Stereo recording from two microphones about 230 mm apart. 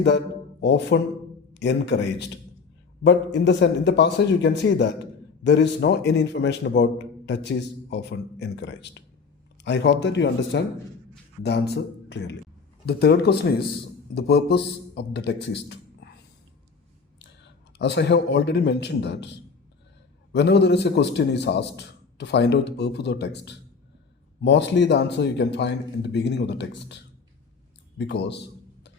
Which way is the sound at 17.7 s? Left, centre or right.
Left.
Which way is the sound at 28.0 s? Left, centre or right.
Left.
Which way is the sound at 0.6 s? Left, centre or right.
Left.